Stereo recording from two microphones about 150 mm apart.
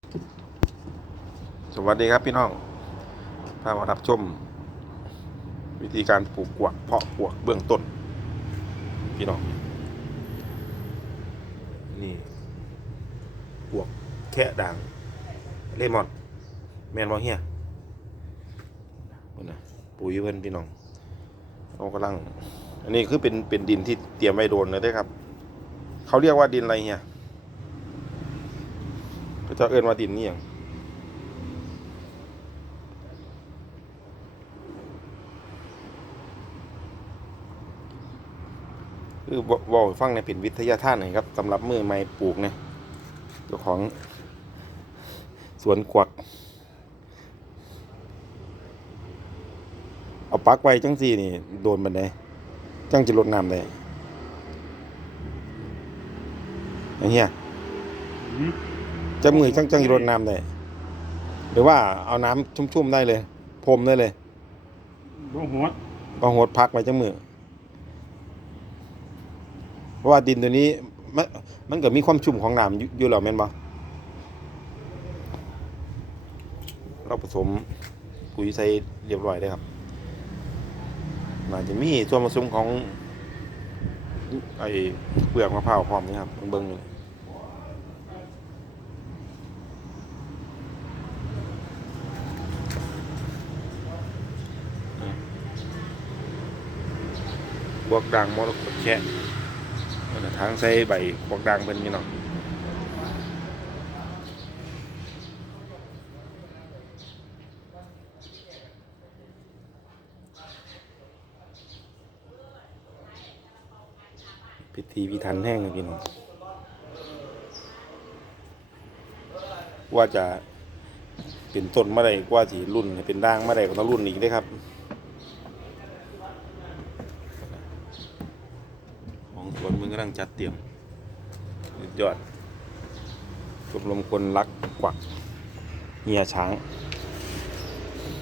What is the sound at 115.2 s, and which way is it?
Speech, 15° right (ahead or behind).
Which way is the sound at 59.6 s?
25° right (ahead or behind).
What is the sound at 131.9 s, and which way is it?
Speech, 10° right (ahead or behind).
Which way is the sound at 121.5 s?
20° right (ahead or behind).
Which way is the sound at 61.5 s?
25° right (ahead or behind).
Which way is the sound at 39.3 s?
5° right (ahead or behind).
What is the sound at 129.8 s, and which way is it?
Speech, 5° right (ahead or behind).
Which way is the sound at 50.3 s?
25° right (ahead or behind).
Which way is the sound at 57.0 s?
25° right (ahead or behind).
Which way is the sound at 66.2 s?
30° right (ahead or behind).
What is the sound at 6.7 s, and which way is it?
Speech, centre (ahead or behind).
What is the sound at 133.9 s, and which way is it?
Speech, 15° right (ahead or behind).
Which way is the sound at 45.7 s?
20° right (ahead or behind).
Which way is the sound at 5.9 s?
25° left (ahead or behind).